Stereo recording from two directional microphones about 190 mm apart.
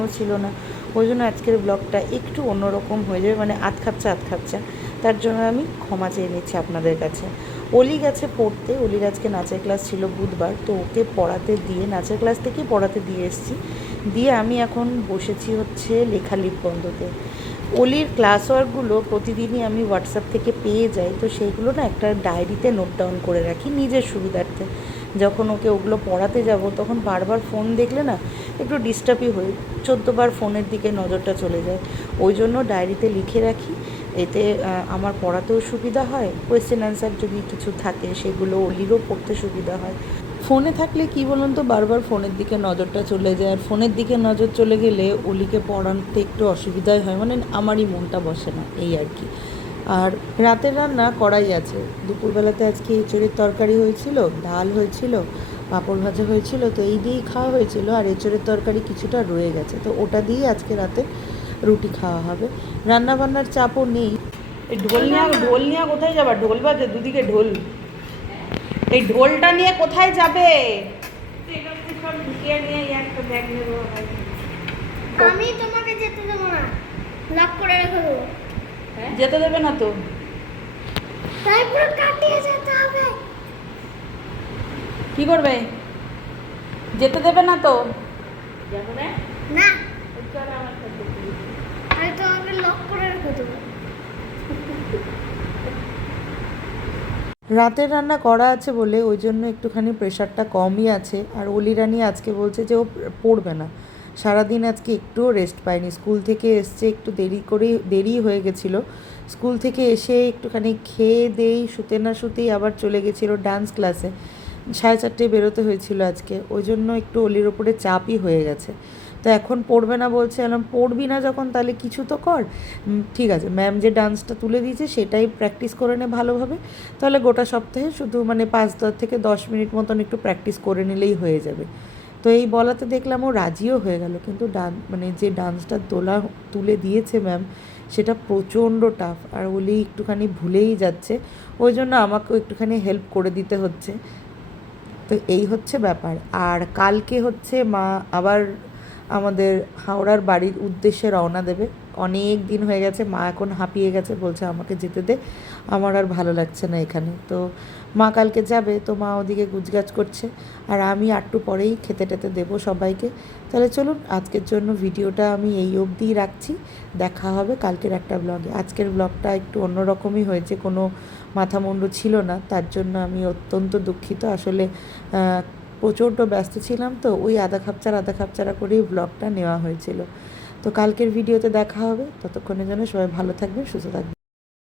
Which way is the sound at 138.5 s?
10° left (ahead or behind).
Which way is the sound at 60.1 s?
20° left (ahead or behind).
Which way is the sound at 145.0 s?
15° left (ahead or behind).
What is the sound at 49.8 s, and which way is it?
Speech, 25° left (ahead or behind).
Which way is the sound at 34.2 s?
5° left (ahead or behind).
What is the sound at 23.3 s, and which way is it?
Speech, 5° left (ahead or behind).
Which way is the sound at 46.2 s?
25° left (ahead or behind).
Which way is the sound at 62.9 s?
25° left (ahead or behind).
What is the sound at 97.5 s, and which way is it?
A woman's voice, 20° left (ahead or behind).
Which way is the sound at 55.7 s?
25° left (ahead or behind).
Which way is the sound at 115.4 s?
15° left (ahead or behind).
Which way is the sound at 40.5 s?
25° left (ahead or behind).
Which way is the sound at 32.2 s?
Centre (ahead or behind).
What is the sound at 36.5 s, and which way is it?
Speech, 10° left (ahead or behind).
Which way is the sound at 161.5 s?
15° left (ahead or behind).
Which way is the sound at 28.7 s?
5° left (ahead or behind).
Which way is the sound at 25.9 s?
5° left (ahead or behind).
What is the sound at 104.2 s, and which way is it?
A woman's voice, 15° left (ahead or behind).